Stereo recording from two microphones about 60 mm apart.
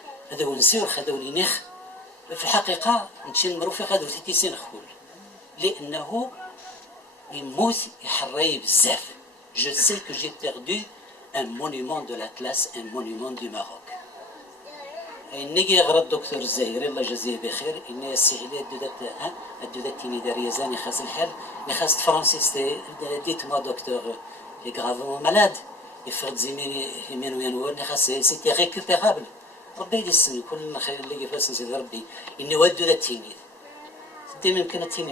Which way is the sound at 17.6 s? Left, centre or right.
Left.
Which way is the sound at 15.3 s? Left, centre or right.
Left.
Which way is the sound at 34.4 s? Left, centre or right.
Left.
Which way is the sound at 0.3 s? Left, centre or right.
Left.